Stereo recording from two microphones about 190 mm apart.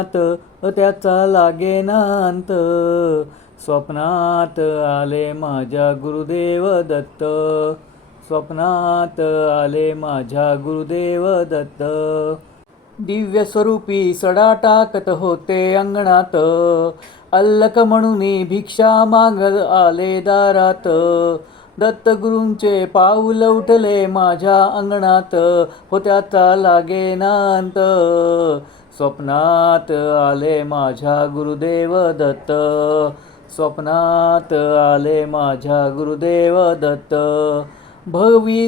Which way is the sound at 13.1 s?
25° left (ahead or behind).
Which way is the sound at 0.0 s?
35° left (ahead or behind).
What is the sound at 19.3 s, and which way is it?
Mantra, 25° left (ahead or behind).